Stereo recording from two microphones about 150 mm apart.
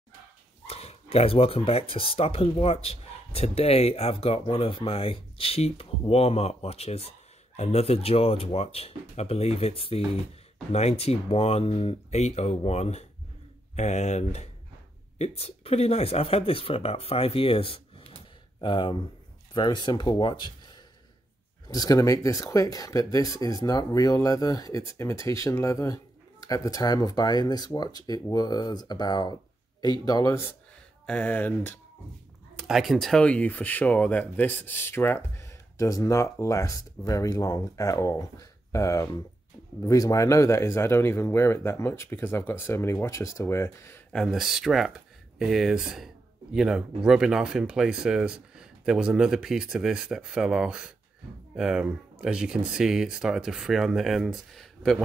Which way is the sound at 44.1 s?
Centre (ahead or behind).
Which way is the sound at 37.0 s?
20° left (ahead or behind).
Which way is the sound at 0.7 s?
40° left (ahead or behind).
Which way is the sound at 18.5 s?
35° left (ahead or behind).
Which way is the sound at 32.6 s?
5° right (ahead or behind).